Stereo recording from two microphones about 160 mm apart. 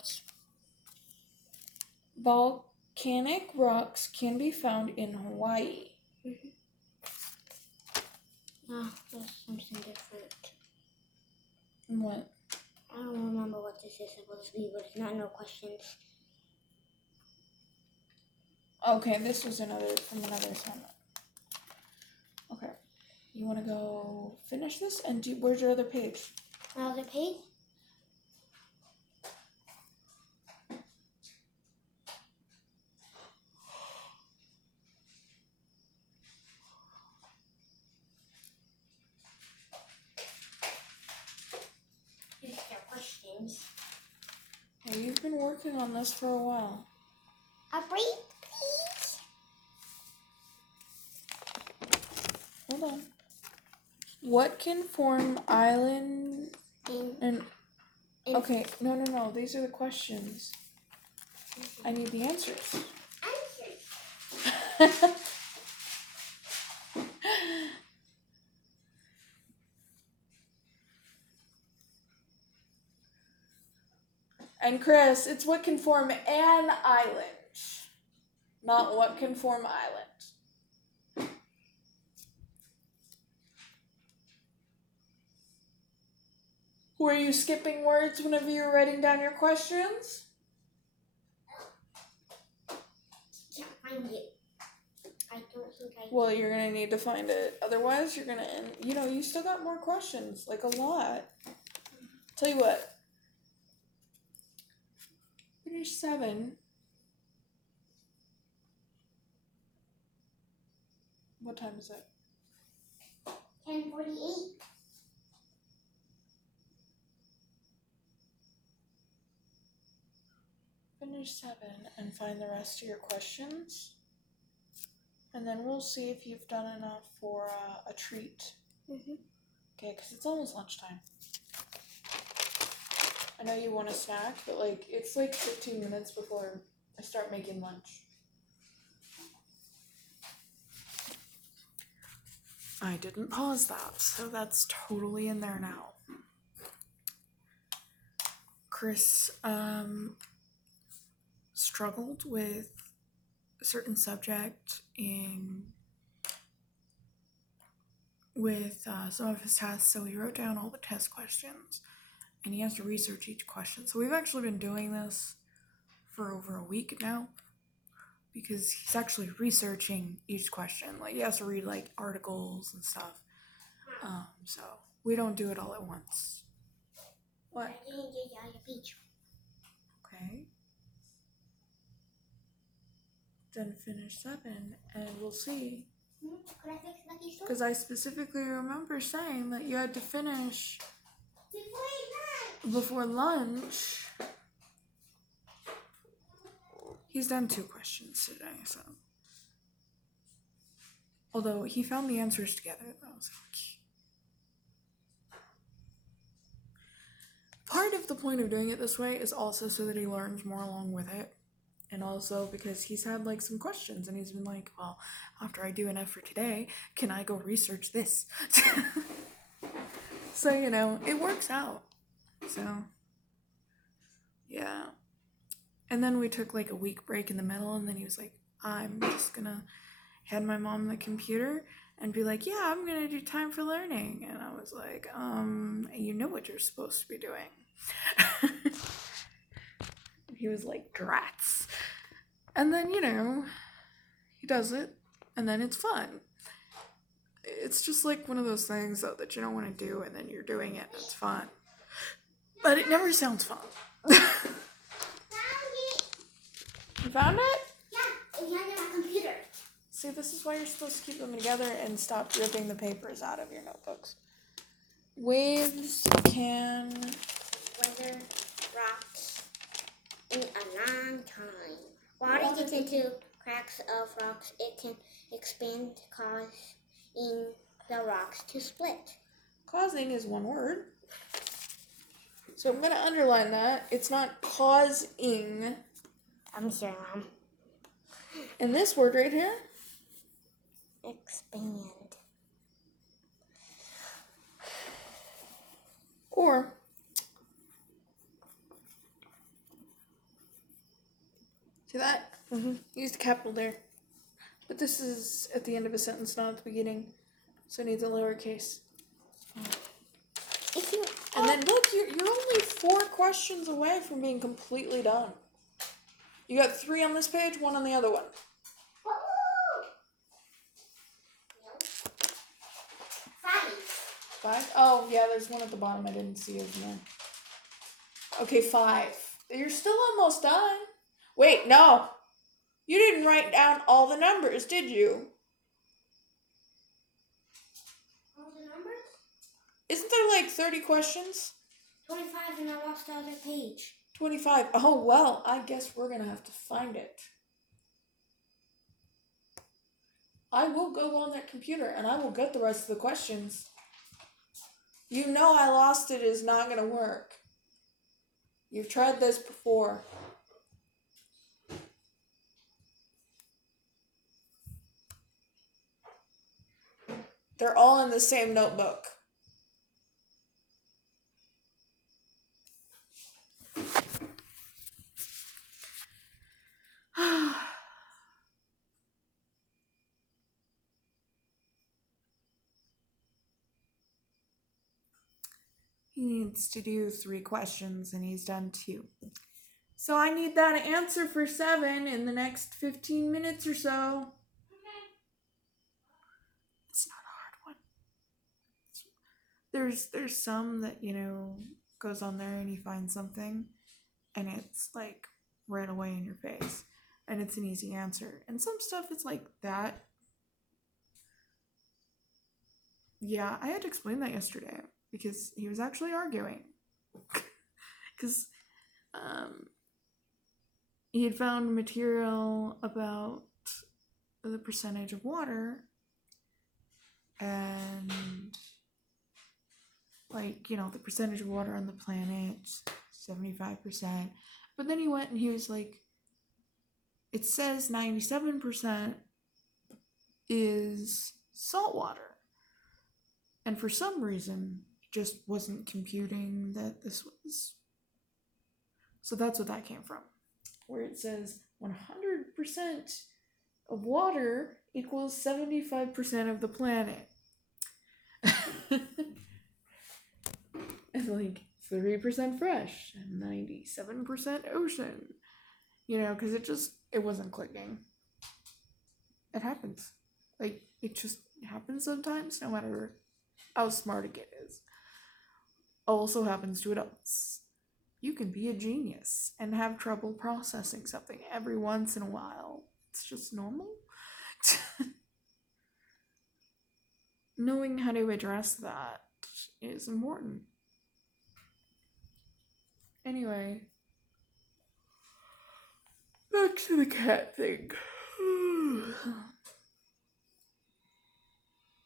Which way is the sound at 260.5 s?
15° left (ahead or behind).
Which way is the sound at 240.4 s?
10° right (ahead or behind).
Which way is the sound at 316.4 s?
50° left (ahead or behind).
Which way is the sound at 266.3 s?
55° left (ahead or behind).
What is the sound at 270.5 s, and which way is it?
A woman's voice, 70° left (ahead or behind).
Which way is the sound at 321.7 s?
60° right (ahead or behind).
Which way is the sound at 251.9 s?
15° right (ahead or behind).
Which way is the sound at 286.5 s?
10° left (ahead or behind).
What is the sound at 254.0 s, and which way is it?
Cough, 20° right (ahead or behind).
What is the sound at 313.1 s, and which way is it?
A woman's voice, 50° left (ahead or behind).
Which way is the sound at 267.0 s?
40° left (ahead or behind).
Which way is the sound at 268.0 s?
45° left (ahead or behind).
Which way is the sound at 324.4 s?
50° left (ahead or behind).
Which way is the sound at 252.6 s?
15° right (ahead or behind).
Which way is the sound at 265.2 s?
20° right (ahead or behind).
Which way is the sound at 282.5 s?
50° left (ahead or behind).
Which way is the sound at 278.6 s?
65° left (ahead or behind).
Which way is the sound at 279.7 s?
55° left (ahead or behind).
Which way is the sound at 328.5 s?
50° left (ahead or behind).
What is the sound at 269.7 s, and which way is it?
Crumpling, 45° left (ahead or behind).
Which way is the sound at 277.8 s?
65° left (ahead or behind).